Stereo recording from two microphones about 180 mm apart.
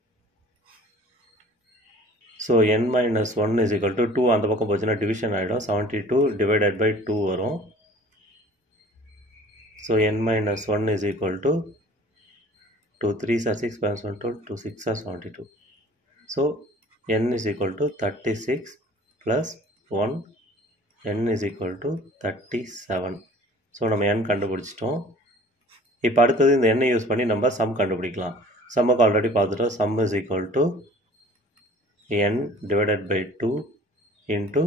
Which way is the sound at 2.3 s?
40° right (ahead or behind).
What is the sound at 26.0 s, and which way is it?
Speech, 40° right (ahead or behind).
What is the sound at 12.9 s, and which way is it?
Speech, 45° right (ahead or behind).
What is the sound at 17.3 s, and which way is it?
Speech, 45° right (ahead or behind).